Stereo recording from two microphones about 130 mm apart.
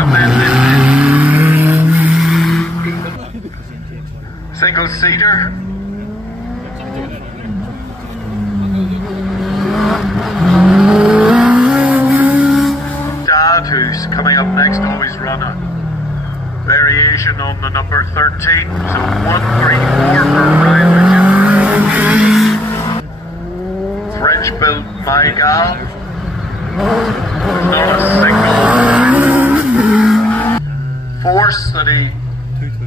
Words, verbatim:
Single seater. Dad, who's coming up next, always run a variation on the number thirteen. So one, three, four for Ryan Richard. French built My Gal. Not a single force that he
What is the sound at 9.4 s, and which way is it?
Vehicle, centre (ahead or behind).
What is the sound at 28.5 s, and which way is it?
Vehicle, 10° right (ahead or behind).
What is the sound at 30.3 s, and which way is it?
Vehicle, 15° left (ahead or behind).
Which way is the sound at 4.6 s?
25° left (ahead or behind).